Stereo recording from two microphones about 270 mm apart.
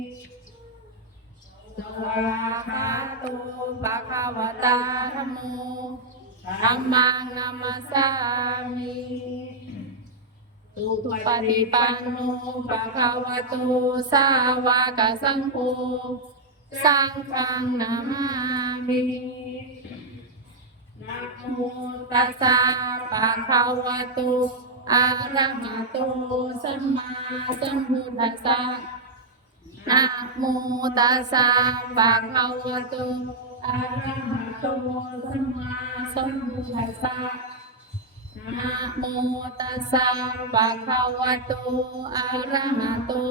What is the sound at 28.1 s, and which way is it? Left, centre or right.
Child singing, centre.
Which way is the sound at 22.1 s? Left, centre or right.
Centre.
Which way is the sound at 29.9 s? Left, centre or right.
Centre.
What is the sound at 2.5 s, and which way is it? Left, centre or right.
Mantra, centre.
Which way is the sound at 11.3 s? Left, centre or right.
Centre.